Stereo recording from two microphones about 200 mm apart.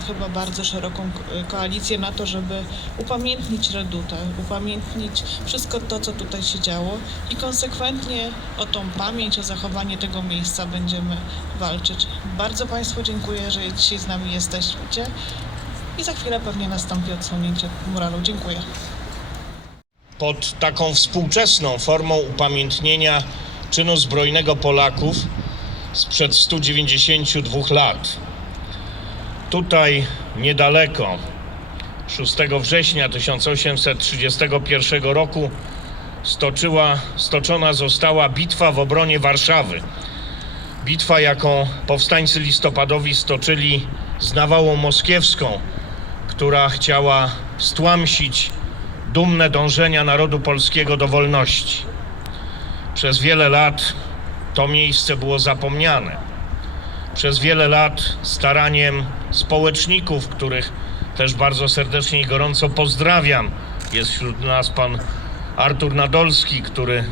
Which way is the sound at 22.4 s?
30° right (ahead or behind).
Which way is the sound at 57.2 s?
65° right (ahead or behind).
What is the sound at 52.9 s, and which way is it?
Speech, 60° right (ahead or behind).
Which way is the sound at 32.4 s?
60° right (ahead or behind).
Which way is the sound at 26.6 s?
65° right (ahead or behind).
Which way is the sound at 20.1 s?
30° right (ahead or behind).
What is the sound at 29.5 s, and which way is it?
A man's voice, 65° right (ahead or behind).